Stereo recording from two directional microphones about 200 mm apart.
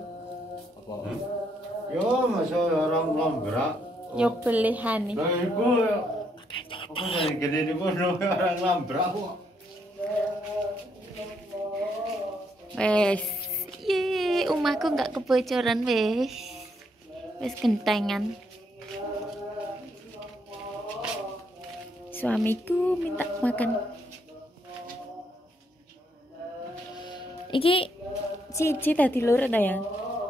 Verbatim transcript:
Apa? Hmm? Yo, masa orang orang berak. Yo pilihan nih. Nah, ibu, aku yang gede di bono orang lambrak kok. Wes, ye, rumahku nggak kebocoran wes, wes gentengan. Suamiku minta makan. Iki cici tadi lur ta ya?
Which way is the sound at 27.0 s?
25° left (ahead or behind).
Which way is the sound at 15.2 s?
Centre (ahead or behind).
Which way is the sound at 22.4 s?
10° left (ahead or behind).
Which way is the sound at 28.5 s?
10° left (ahead or behind).